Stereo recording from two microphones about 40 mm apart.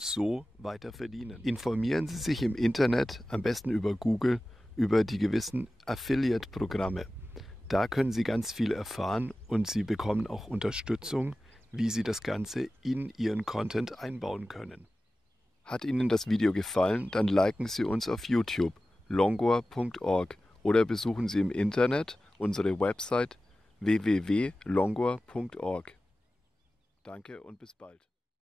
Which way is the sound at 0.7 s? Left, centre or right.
Centre.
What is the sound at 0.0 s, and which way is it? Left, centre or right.
Speech, centre.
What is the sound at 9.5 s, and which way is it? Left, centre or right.
Speech, centre.